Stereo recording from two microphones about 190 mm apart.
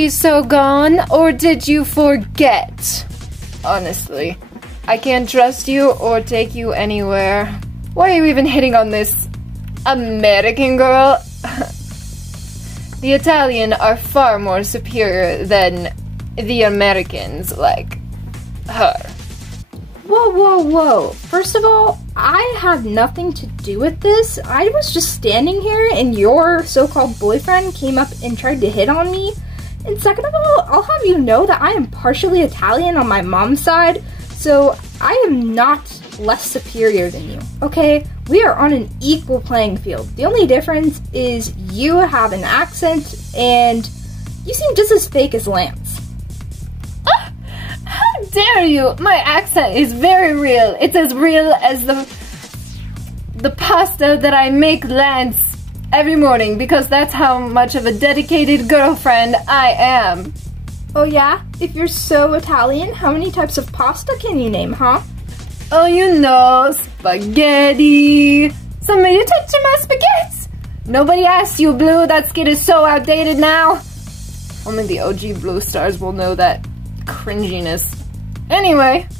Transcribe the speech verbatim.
You so gone, or did you forget? Honestly, I can't trust you or take you anywhere. Why are you even hitting on this American girl? The Italian are far more superior than the Americans like her. Whoa, whoa, whoa. First of all, I had nothing to do with this. I was just standing here and your so-called boyfriend came up and tried to hit on me. And second of all, I'll have you know that I am partially Italian on my mom's side, so I am not less superior than you, okay? We are on an equal playing field. The only difference is you have an accent and you seem just as fake as Lance. Ah, how dare you? My accent is very real. It's as real as the the pasta that I make Lance every morning, because that's how much of a dedicated girlfriend I am. Oh yeah? If you're so Italian, how many types of pasta can you name, huh? Oh, you know, spaghetti. Somebody touching my spaghetti. Nobody asked you, Blue. That skit is so outdated now. Only the O G Blue Stars will know that cringiness. Anyway.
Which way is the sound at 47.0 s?
10° right (ahead or behind).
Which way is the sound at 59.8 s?
10° right (ahead or behind).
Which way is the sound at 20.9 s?
Centre (ahead or behind).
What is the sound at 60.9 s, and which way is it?
A woman's voice, 25° left (ahead or behind).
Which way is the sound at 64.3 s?
25° left (ahead or behind).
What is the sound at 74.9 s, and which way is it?
A woman's voice, 10° right (ahead or behind).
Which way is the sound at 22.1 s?
25° left (ahead or behind).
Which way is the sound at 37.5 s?
25° left (ahead or behind).